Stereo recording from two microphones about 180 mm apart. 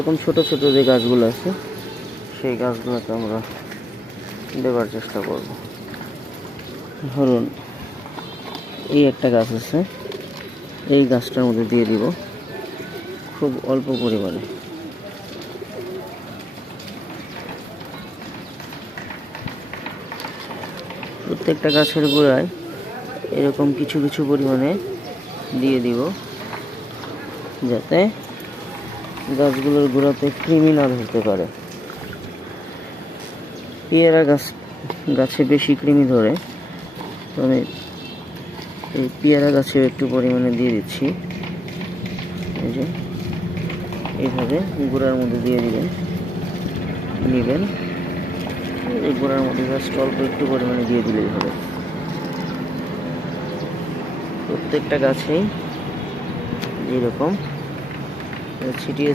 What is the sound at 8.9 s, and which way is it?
Speech, 30° left (ahead or behind).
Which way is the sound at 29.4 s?
20° left (ahead or behind).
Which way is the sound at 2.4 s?
10° left (ahead or behind).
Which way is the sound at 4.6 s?
5° left (ahead or behind).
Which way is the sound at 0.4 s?
10° left (ahead or behind).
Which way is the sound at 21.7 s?
Centre (ahead or behind).